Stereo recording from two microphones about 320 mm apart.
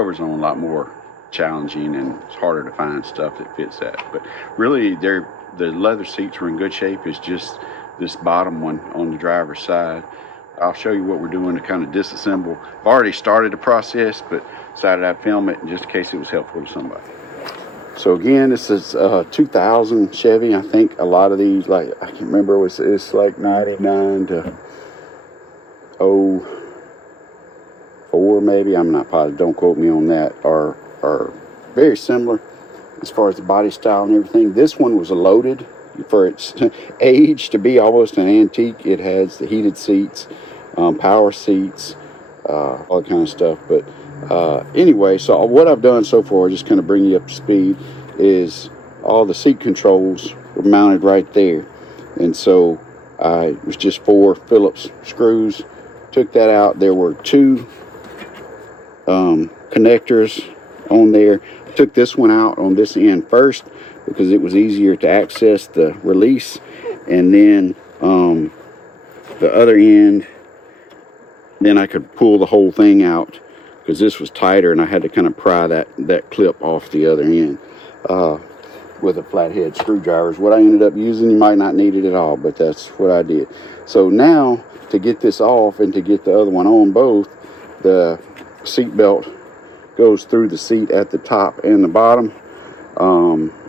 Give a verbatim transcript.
Over's on a lot more challenging and it's harder to find stuff that fits that. But really, they're, the leather seats are in good shape. It's just this bottom one on the driver's side. I'll show you what we're doing to kind of disassemble. I've already started the process, but decided I'd film it just in case it was helpful to somebody. So again, this is uh, two thousand Chevy. I think a lot of these, like I can't remember, it was it's like ninety-nine to oh four maybe. I'm not positive. Don't quote me on that. Are are very similar as far as the body style and everything. This one was loaded for its age to be almost an antique. It has the heated seats, um, power seats, uh, all that kind of stuff. But uh, anyway, so what I've done so far, just kind of bring you up to speed, is all the seat controls were mounted right there. And so I, it was just four Phillips screws. Took that out. There were two um, connectors on there. I took this one out on this end first because it was easier to access the release, and then um, the other end, then I could pull the whole thing out because this was tighter and I had to kind of pry that that clip off the other end uh, with a flathead screwdrivers. What I ended up using, you might not need it at all, but that's what I did. So now to get this off and to get the other one on both, the seat belt goes through the seat at the top and the bottom. Um,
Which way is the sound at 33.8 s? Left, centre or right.
Centre.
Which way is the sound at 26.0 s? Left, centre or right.
Centre.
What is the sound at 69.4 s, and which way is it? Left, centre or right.
Speech, left.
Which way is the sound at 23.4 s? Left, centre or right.
Centre.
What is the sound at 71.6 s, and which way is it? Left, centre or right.
A man's voice, left.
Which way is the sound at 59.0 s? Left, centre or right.
Centre.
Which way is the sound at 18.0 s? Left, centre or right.
Centre.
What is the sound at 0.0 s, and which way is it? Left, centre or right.
Speech, centre.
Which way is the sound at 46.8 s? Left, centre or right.
Centre.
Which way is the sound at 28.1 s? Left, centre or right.
Centre.